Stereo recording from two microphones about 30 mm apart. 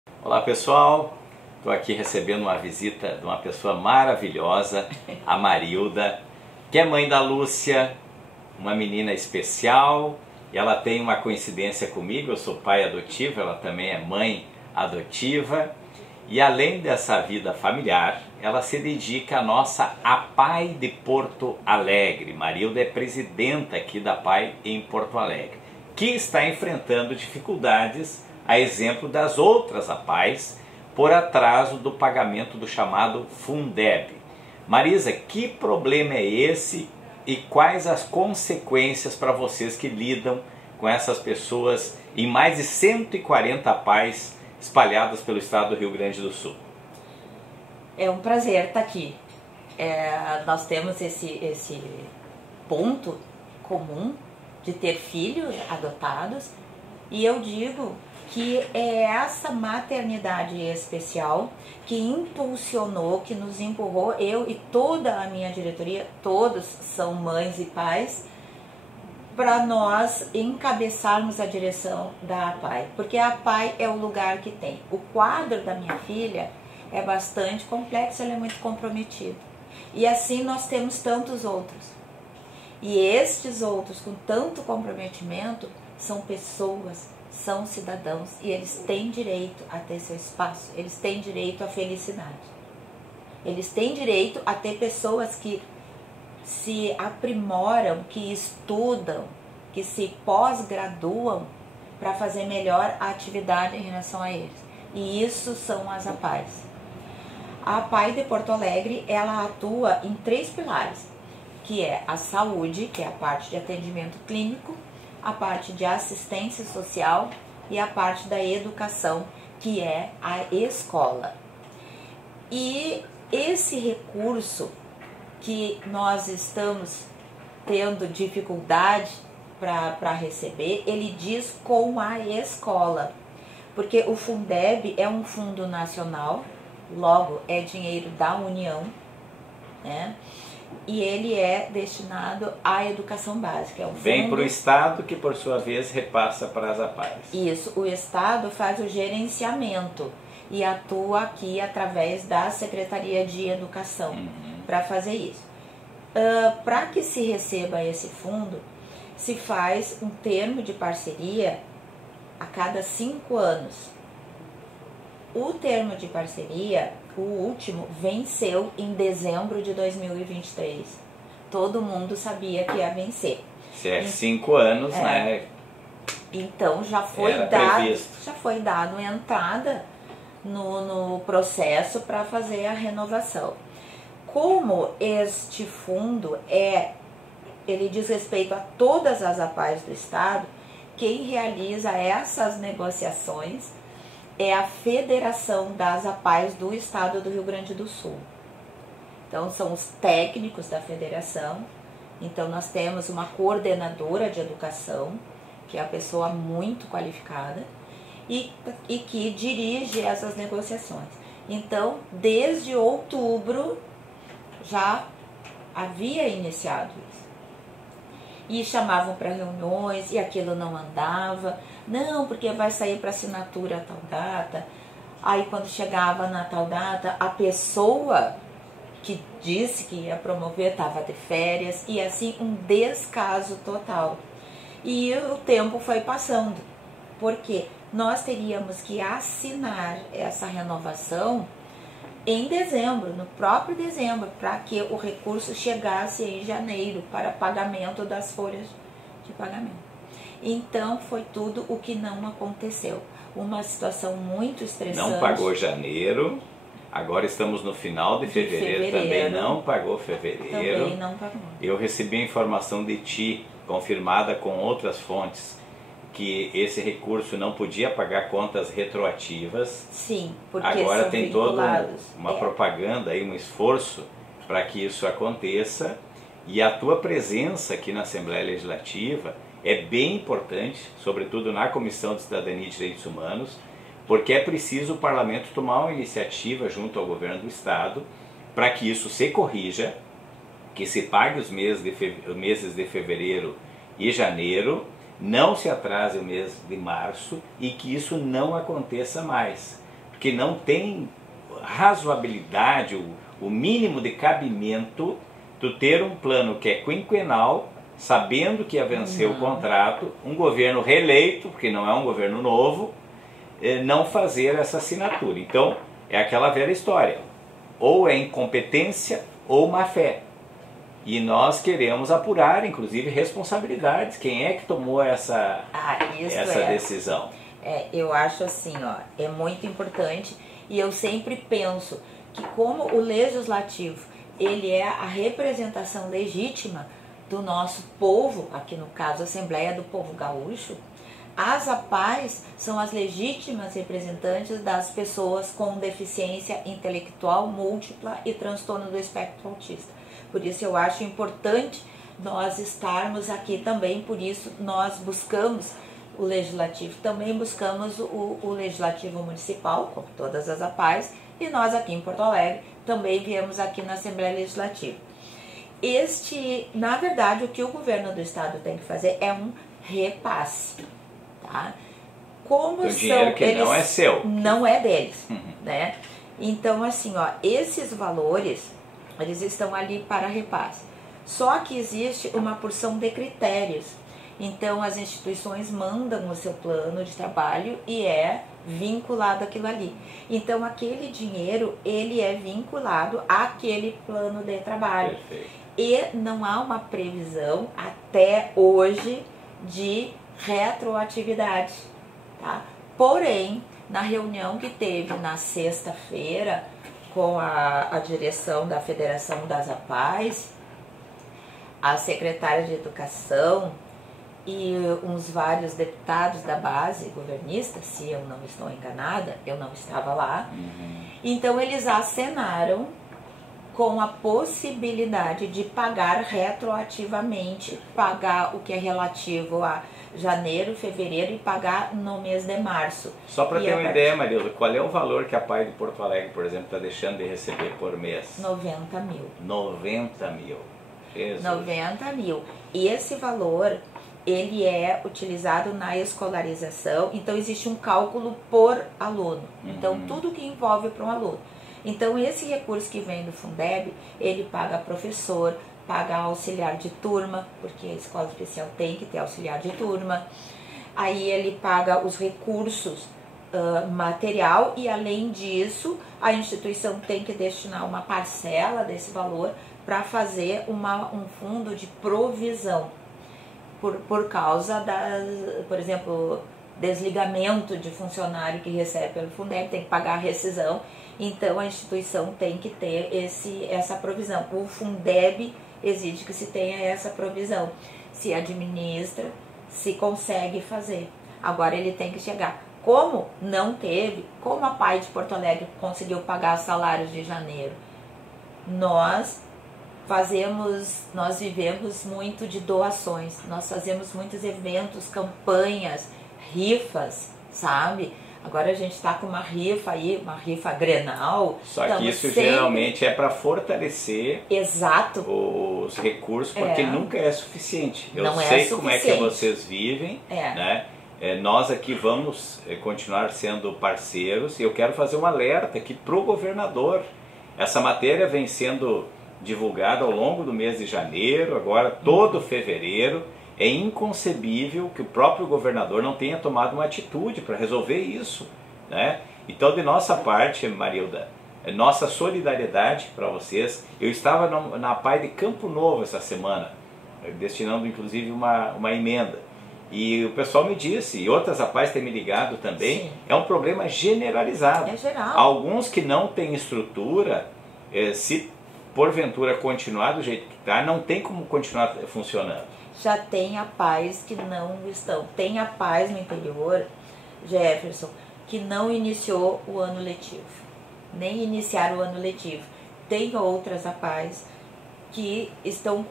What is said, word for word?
Olá pessoal, estou aqui recebendo uma visita de uma pessoa maravilhosa, a Marilda, que é mãe da Lúcia, uma menina especial, e ela tem uma coincidência comigo, eu sou pai adotivo, ela também é mãe adotiva, e além dessa vida familiar, ela se dedica à nossa APAI de Porto Alegre. Marilda é presidenta aqui da APAI em Porto Alegre, que está enfrentando dificuldades, a exemplo das outras APAIs, por atraso do pagamento do chamado Fundeb. Marisa, que problema é esse e quais as consequências para vocês que lidam com essas pessoas em mais de cento e quarenta APAIs espalhadas pelo estado do Rio Grande do Sul? É um prazer estar aqui. É, nós temos esse, esse ponto comum de ter filhos adotados, e eu digo que é essa maternidade especial que impulsionou, que nos empurrou, eu e toda a minha diretoria, todos são mães e pais, para nós encabeçarmos a direção da APAI, porque a APAI é o lugar que tem. O quadro da minha filha é bastante complexo, ele é muito comprometido, e assim nós temos tantos outros, e estes outros com tanto comprometimento são pessoas, são cidadãos, e eles têm direito a ter seu espaço, eles têm direito à felicidade, eles têm direito a ter pessoas que se aprimoram, que estudam, que se pós-graduam para fazer melhor a atividade em relação a eles, e isso são as APAIs. A APAI de Porto Alegre, ela atua em três pilares, que é a saúde, que é a parte de atendimento clínico, a parte de assistência social e a parte da educação, que é a escola. E esse recurso que nós estamos tendo dificuldade para receber, ele diz com a escola, porque o Fundeb é um fundo nacional, logo é dinheiro da União, né? E ele é destinado à educação básica. É um Vem para o Estado, que por sua vez repassa para as APAIs. Isso, o Estado faz o gerenciamento e atua aqui através da Secretaria de Educação uhum. para fazer isso. Uh, para que se receba esse fundo, se faz um termo de parceria a cada cinco anos. O termo de parceria, o último, venceu em dezembro de dois mil e vinte e três. Todo mundo sabia que ia vencer. Se é cinco anos, é, né? Então já foi dado, já foi dado entrada no, no processo para fazer a renovação. Como este fundo é, ele diz respeito a todas as APAIs do estado, quem realiza essas negociações é a Federação das APAIs do Estado do Rio Grande do Sul. Então são os técnicos da federação. Então nós temos uma coordenadora de educação, que é a pessoa muito qualificada, e, e que dirige essas negociações. Então desde outubro já havia iniciado isso. E chamavam para reuniões e aquilo não andava. Não, porque vai sair para assinatura a tal data. Aí quando chegava na tal data, a pessoa que disse que ia promover estava de férias, e assim um descaso total. E o tempo foi passando, porque nós teríamos que assinar essa renovação em dezembro, no próprio dezembro, para que o recurso chegasse em janeiro para pagamento das folhas de pagamento. Então foi tudo o que não aconteceu. Uma situação muito estressante. Não pagou janeiro, agora estamos no final de, de fevereiro, fevereiro, também não pagou fevereiro. Também não pagou. Eu recebi a informação de ti, confirmada com outras fontes, que esse recurso não podia pagar contas retroativas. Sim, porque agora são tem toda uma é. propaganda aí, um esforço para que isso aconteça, e a tua presença aqui na Assembleia Legislativa é bem importante, sobretudo na Comissão de Cidadania e Direitos Humanos, porque é preciso o Parlamento tomar uma iniciativa junto ao governo do Estado para que isso se corrija, que se pague os meses de, fe... meses de fevereiro e janeiro, não se atrase o mês de março e que isso não aconteça mais, porque não tem razoabilidade, o, o mínimo de cabimento tu ter um plano que é quinquenal, sabendo que ia vencer uhum. o contrato, um governo reeleito, porque não é um governo novo, não fazer essa assinatura. Então, é aquela velha história, ou é incompetência ou má fé. E nós queremos apurar, inclusive, responsabilidades. Quem é que tomou essa, ah, essa é. decisão? É, eu acho assim, ó, é muito importante, e eu sempre penso que como o legislativo, ele é a representação legítima do nosso povo, aqui no caso a Assembleia do Povo Gaúcho, as A P A Es são as legítimas representantes das pessoas com deficiência intelectual múltipla e transtorno do espectro autista. Por isso eu acho importante nós estarmos aqui também, por isso nós buscamos o Legislativo, também buscamos o, o Legislativo Municipal, como todas as A P A Es, e nós aqui em Porto Alegre também viemos aqui na Assembleia Legislativa. Este, na verdade, o que o governo do estado tem que fazer é um repasse, tá? Como o são, dinheiro que eles, não é seu. Não é deles, uhum. né? Então, assim, ó, esses valores, eles estão ali para repasse. Só que existe uma porção de critérios. Então, as instituições mandam o seu plano de trabalho e é vinculado àquilo ali. Então, aquele dinheiro, ele é vinculado àquele plano de trabalho. Perfeito. E não há uma previsão, até hoje, de retroatividade, tá? Porém, na reunião que teve na sexta-feira com a, a direção da Federação das A P A Es, a secretária de Educação e uns vários deputados da base governista, se eu não estou enganada, eu não estava lá, uhum. então eles acenaram com a possibilidade de pagar retroativamente, pagar o que é relativo a janeiro, fevereiro e pagar no mês de março. Só para ter uma part... ideia, Marilda, qual é o valor que a P A E de Porto Alegre, por exemplo, está deixando de receber por mês? noventa mil. noventa mil. Jesus. noventa mil. E esse valor, ele é utilizado na escolarização, então existe um cálculo por aluno. Então, uhum. tudo que envolve para um aluno. Então, esse recurso que vem do Fundeb, ele paga professor, paga auxiliar de turma, porque a escola especial tem que ter auxiliar de turma. Aí ele paga os recursos uh, material e, além disso, a instituição tem que destinar uma parcela desse valor para fazer uma, um fundo de provisão, por, por causa, das, por exemplo, desligamento de funcionário que recebe pelo Fundeb, tem que pagar a rescisão. Então, a instituição tem que ter esse, essa provisão. O Fundeb exige que se tenha essa provisão. Se administra, se consegue fazer. Agora, ele tem que chegar. Como não teve, como a P A E de Porto Alegre conseguiu pagar os salários de janeiro, nós fazemos, nós vivemos muito de doações. Nós fazemos muitos eventos, campanhas, rifas, sabe? Agora a gente está com uma rifa aí, uma rifa Grenal. Só que isso sempre... geralmente é para fortalecer Exato. os recursos, porque é. nunca é suficiente. Eu Não sei é como é que vocês vivem, é. né? É, nós aqui vamos continuar sendo parceiros e eu quero fazer um alerta aqui para o governador. Essa matéria vem sendo divulgada ao longo do mês de janeiro, agora todo uhum. fevereiro. É inconcebível que o próprio governador não tenha tomado uma atitude para resolver isso, né? Então, de nossa parte, Marilda, nossa solidariedade para vocês. Eu estava no, na P A E de Campo Novo essa semana, destinando inclusive uma, uma emenda. E o pessoal me disse, e outras A P A Es têm me ligado também, Sim. é um problema generalizado. É geral. Alguns que não têm estrutura, eh, se porventura continuar do jeito que está, não tem como continuar funcionando. Já tem A P A Es que não estão. Tem A P A Es no interior, Jefferson, que não iniciou o ano letivo. Nem iniciaram o ano letivo. Tem outras A P A Es que estão com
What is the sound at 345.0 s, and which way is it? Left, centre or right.
Speech, centre.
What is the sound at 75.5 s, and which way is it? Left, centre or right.
Speech, centre.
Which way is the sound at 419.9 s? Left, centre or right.
Centre.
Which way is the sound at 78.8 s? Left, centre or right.
Centre.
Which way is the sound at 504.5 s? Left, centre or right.
Centre.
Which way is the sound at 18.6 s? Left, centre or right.
Left.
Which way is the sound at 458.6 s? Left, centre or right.
Centre.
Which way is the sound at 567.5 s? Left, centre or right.
Right.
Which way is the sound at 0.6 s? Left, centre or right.
Centre.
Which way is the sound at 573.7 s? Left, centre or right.
Right.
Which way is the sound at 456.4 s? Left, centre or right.
Right.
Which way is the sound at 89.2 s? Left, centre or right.
Centre.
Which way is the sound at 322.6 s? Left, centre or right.
Centre.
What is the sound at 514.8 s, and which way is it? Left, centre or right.
Speech, centre.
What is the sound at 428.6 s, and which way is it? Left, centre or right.
Speech, right.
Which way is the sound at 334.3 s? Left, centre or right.
Right.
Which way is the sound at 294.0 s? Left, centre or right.
Centre.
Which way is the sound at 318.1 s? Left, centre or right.
Left.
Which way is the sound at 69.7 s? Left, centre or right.
Centre.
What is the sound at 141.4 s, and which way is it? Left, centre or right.
Speech, centre.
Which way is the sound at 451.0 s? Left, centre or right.
Right.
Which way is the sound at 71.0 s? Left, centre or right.
Centre.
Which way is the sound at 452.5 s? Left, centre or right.
Centre.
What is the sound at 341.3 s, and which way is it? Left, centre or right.
A woman's voice, right.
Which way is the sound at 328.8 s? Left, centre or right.
Centre.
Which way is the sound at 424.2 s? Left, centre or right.
Right.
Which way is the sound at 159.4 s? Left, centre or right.
Right.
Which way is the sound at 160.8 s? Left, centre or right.
Right.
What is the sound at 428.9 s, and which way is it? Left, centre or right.
Speech, centre.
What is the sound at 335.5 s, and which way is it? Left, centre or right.
A woman's voice, right.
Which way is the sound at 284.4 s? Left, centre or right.
Centre.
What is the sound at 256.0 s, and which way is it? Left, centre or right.
Speech, centre.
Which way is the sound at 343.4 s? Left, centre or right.
Right.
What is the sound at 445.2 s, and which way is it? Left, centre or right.
A woman's voice, centre.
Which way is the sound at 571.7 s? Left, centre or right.
Centre.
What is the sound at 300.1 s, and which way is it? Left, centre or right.
A man's voice, centre.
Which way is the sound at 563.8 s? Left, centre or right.
Centre.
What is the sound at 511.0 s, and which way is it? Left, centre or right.
Speech, centre.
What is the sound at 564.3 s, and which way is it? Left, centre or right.
Speech, centre.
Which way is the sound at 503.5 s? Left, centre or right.
Right.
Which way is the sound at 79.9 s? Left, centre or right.
Right.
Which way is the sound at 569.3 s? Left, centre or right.
Centre.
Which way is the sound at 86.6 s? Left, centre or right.
Centre.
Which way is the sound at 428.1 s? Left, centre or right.
Centre.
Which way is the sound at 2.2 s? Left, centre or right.
Centre.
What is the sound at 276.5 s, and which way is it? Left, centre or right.
Speech, centre.